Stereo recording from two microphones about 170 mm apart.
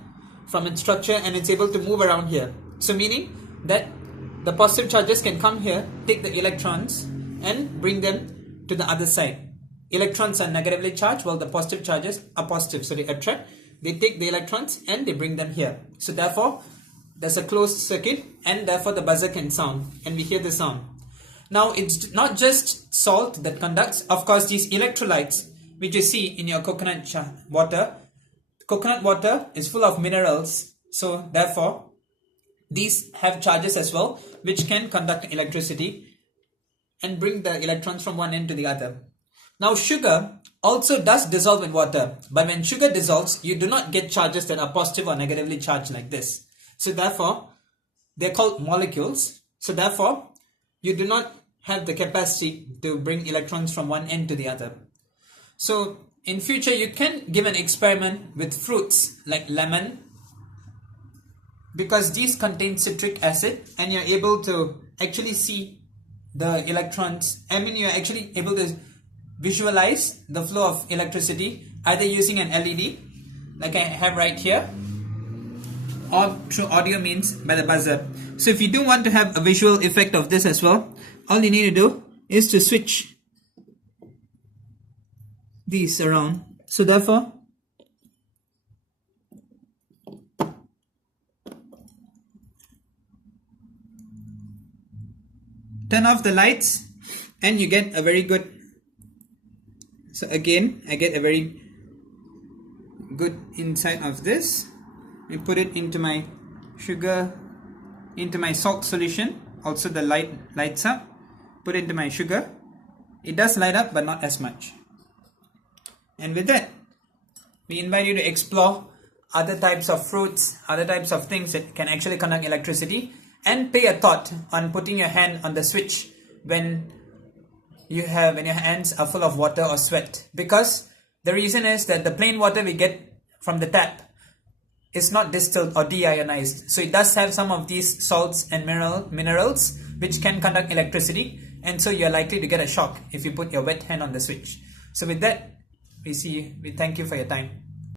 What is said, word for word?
from its structure and it's able to move around here. So meaning that the positive charges can come here, take the electrons and bring them to the other side. Electrons are negatively charged while the positive charges are positive. So they attract, they take the electrons and they bring them here. So therefore there's a closed circuit and therefore the buzzer can sound and we hear the sound. Now it's not just salt that conducts. Of course these electrolytes which you see in your coconut water, coconut water is full of minerals. So therefore these have charges as well which can conduct electricity and bring the electrons from one end to the other. Now sugar also does dissolve in water, but when sugar dissolves you do not get charges that are positive or negatively charged like this. So therefore they're called molecules. So therefore you do not have the capacity to bring electrons from one end to the other. So in future you can give an experiment with fruits like lemon, because these contain citric acid and you're able to actually see the electrons. I mean you're actually able to visualize the flow of electricity either using an L E D like I have right here or through audio means by the buzzer. So if you do want to have a visual effect of this as well, all you need to do is to switch these around. So therefore turn off the lights and you get a very good, so again I get a very good insight of this. I put it into my sugar, into my salt solution. Also the light lights up. Put it into my sugar. It does light up but not as much. And with that we invite you to explore other types of fruits, other types of things that can actually conduct electricity, and pay a thought on putting your hand on the switch when you have when your hands are full of water or sweat, because the reason is that the plain water we get from the tap is not distilled or deionized, so it does have some of these salts and mineral minerals which can conduct electricity, and so you're likely to get a shock if you put your wet hand on the switch. So with that we see we thank you for your time.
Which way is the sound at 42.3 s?
30° right (ahead or behind).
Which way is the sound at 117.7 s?
50° right (ahead or behind).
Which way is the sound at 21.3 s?
30° right (ahead or behind).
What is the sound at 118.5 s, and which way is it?
A woman's voice, 30° right (ahead or behind).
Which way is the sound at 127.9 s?
20° right (ahead or behind).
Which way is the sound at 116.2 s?
50° right (ahead or behind).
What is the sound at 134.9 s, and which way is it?
Speech, 20° right (ahead or behind).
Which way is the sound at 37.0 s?
30° right (ahead or behind).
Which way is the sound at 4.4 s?
30° right (ahead or behind).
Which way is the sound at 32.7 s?
35° right (ahead or behind).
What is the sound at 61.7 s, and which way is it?
Speech, 20° right (ahead or behind).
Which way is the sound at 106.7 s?
10° right (ahead or behind).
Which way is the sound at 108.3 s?
5° right (ahead or behind).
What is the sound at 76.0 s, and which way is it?
A man's voice, 60° right (ahead or behind).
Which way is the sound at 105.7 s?
35° right (ahead or behind).